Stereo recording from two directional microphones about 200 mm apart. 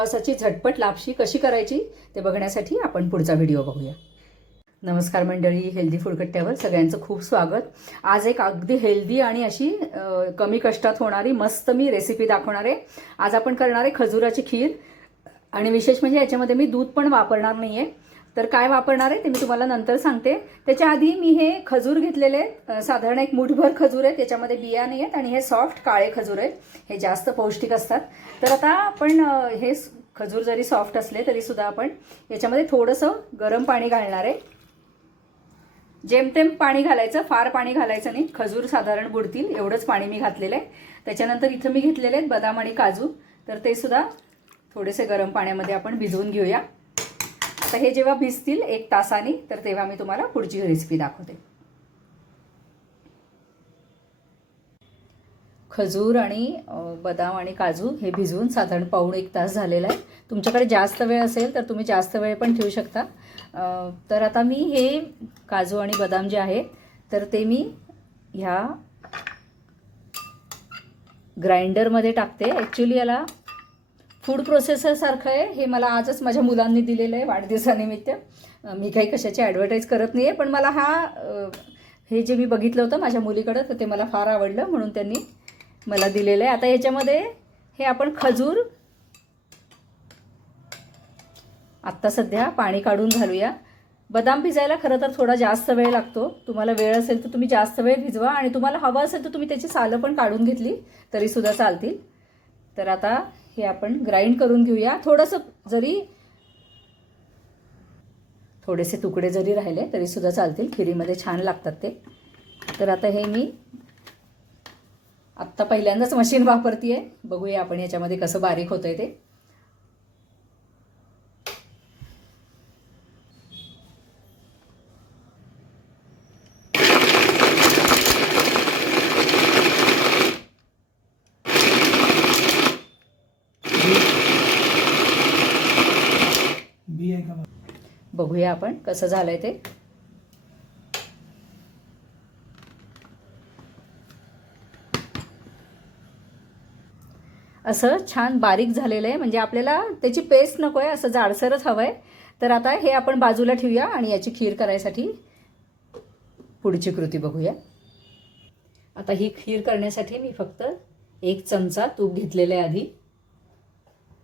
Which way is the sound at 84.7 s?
5° right (ahead or behind).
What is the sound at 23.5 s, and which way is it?
A woman's voice, 15° right (ahead or behind).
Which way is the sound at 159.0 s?
25° right (ahead or behind).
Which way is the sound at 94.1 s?
Centre (ahead or behind).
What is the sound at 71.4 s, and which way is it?
Speech, 5° left (ahead or behind).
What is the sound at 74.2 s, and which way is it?
A woman's voice, centre (ahead or behind).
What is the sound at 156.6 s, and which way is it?
A woman's voice, 10° right (ahead or behind).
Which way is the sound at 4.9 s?
20° right (ahead or behind).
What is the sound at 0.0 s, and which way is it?
A woman's voice, 25° right (ahead or behind).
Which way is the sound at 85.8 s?
10° left (ahead or behind).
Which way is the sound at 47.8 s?
15° right (ahead or behind).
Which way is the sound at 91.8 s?
5° right (ahead or behind).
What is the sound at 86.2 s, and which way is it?
Speech, centre (ahead or behind).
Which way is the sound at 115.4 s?
20° right (ahead or behind).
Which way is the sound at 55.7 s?
20° right (ahead or behind).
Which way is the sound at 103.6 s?
25° right (ahead or behind).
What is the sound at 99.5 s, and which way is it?
A woman's voice, 10° right (ahead or behind).